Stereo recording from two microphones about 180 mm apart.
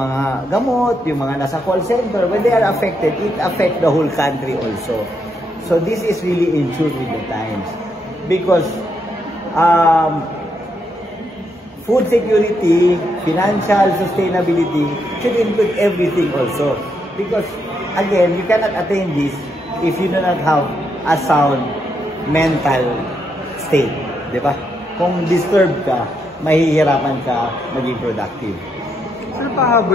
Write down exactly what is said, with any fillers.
mga gamot, yung mga nasa call center, when they are affected, it affects the whole country also. So this is really in tune with the times. Because um, food security, financial sustainability should include everything also. Because again, we cannot attain this if you do not have a sound mental state. Diba? Kung disturbed ka, mahihirapan ka maging productive. Sir,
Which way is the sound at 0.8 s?
20° left (ahead or behind).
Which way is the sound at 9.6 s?
15° left (ahead or behind).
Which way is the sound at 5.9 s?
15° left (ahead or behind).